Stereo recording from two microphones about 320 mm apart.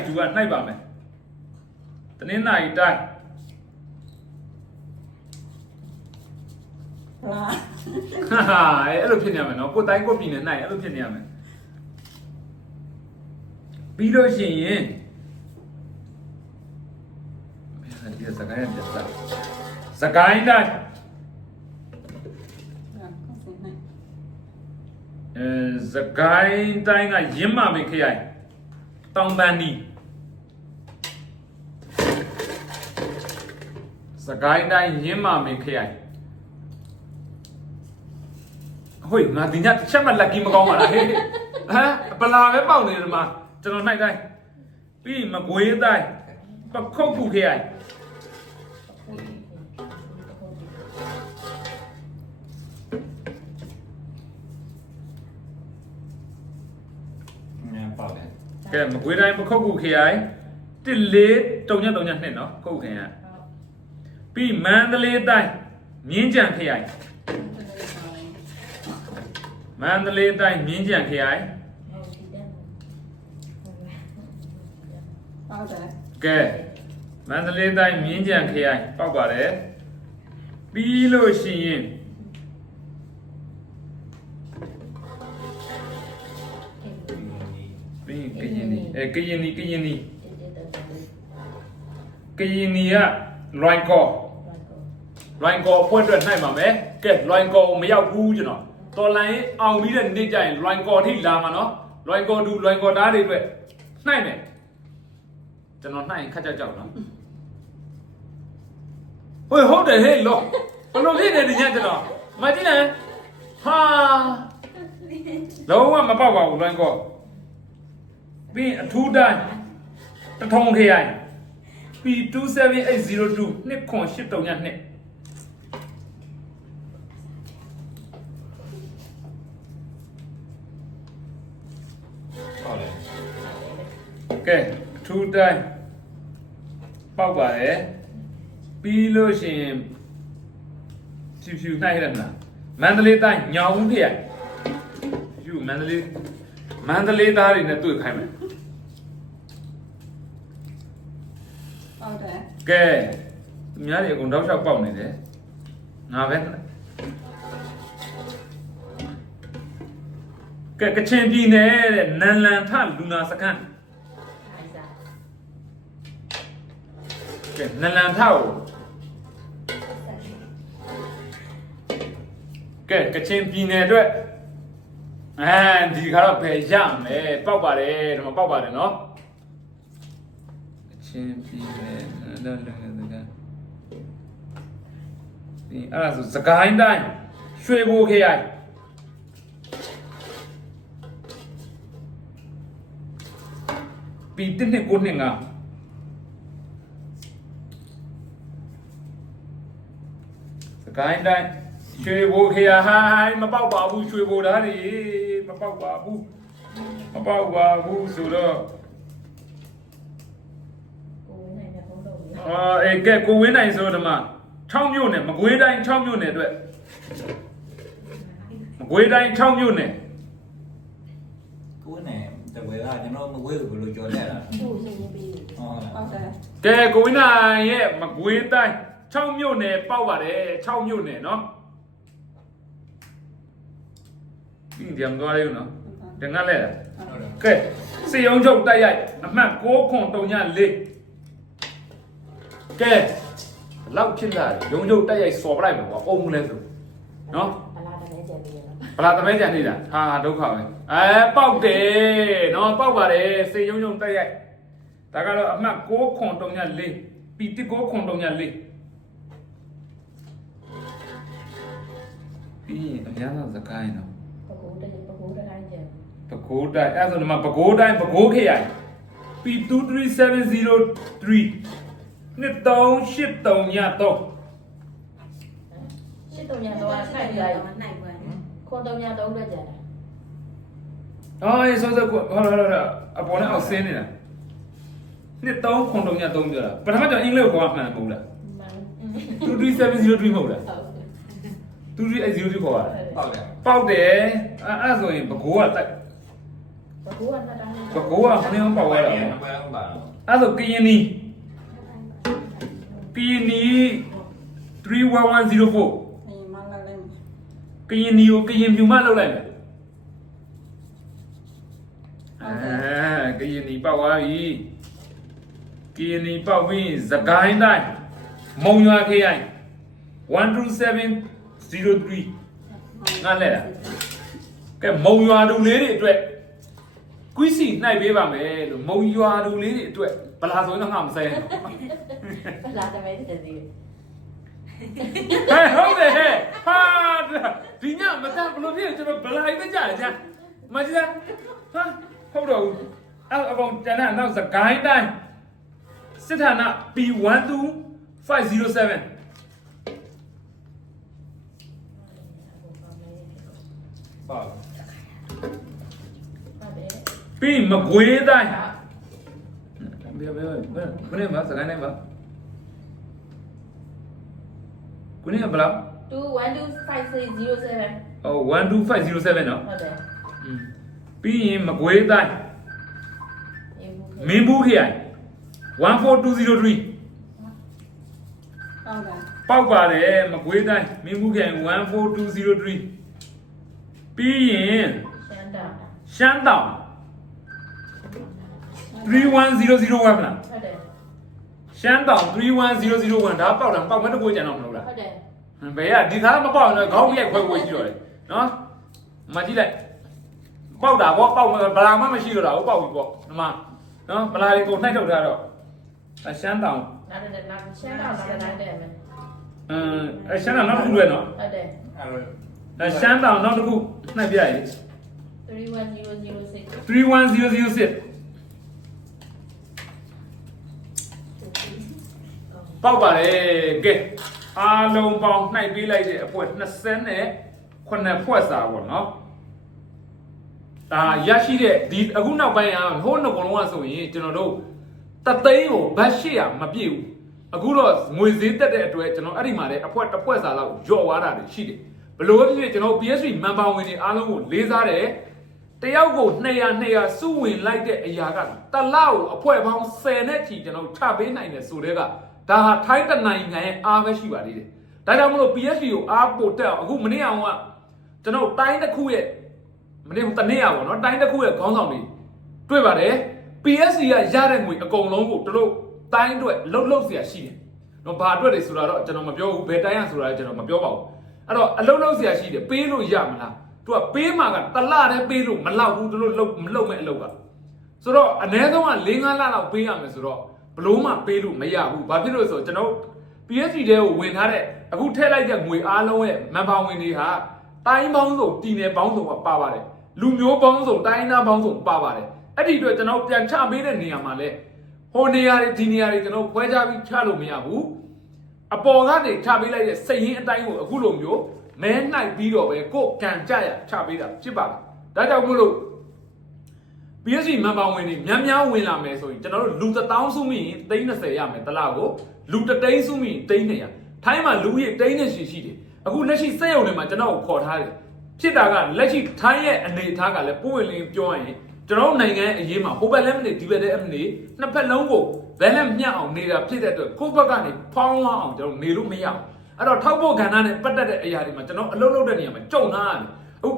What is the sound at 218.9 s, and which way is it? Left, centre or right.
Speech, centre.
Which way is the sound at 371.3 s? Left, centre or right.
Centre.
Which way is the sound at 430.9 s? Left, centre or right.
Centre.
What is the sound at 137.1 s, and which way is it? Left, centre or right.
Speech, centre.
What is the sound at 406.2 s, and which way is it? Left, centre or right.
A man's voice, centre.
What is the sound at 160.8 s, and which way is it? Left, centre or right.
A man's voice, centre.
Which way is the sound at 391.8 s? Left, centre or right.
Centre.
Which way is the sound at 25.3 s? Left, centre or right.
Centre.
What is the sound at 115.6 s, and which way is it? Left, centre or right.
Speech, centre.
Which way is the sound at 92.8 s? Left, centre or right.
Centre.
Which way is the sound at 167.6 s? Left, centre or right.
Centre.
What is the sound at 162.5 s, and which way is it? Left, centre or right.
Speech, centre.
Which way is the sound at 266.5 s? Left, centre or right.
Centre.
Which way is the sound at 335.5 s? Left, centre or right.
Centre.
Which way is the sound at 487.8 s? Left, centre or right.
Centre.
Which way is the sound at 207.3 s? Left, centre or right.
Centre.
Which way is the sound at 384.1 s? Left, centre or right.
Centre.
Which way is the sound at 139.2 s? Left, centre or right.
Centre.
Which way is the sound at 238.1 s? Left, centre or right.
Centre.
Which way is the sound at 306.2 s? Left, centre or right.
Centre.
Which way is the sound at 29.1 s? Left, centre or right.
Centre.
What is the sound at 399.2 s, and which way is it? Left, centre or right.
Speech, centre.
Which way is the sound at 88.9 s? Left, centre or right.
Centre.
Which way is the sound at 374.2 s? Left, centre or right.
Centre.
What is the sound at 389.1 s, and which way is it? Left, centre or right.
A man's voice, centre.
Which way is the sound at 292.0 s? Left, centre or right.
Centre.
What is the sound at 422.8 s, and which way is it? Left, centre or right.
Speech, centre.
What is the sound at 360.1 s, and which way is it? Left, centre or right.
A man's voice, centre.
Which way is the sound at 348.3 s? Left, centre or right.
Centre.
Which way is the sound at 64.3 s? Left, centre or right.
Centre.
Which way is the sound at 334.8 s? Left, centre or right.
Right.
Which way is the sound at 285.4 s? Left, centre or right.
Centre.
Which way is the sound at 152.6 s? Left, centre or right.
Centre.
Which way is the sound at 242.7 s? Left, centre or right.
Centre.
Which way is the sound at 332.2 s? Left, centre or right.
Centre.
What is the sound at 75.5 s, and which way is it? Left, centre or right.
A woman's voice, centre.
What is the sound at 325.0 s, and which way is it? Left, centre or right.
A man's voice, centre.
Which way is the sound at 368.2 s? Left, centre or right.
Centre.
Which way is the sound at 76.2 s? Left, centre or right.
Centre.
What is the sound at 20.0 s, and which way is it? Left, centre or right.
A man's voice, centre.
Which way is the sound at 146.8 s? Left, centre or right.
Centre.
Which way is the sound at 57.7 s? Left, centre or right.
Centre.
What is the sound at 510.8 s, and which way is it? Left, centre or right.
Speech, centre.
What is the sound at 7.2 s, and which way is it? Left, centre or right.
Speech, centre.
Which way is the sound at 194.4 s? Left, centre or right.
Centre.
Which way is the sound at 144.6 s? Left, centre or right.
Centre.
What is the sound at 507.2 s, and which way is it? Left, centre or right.
Speech, centre.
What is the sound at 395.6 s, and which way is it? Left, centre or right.
A man's voice, centre.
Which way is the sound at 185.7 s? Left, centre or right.
Centre.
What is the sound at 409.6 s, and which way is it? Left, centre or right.
A man's voice, centre.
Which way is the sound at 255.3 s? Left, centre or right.
Centre.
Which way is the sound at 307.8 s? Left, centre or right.
Centre.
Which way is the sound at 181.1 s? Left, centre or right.
Centre.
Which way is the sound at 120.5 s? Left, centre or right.
Centre.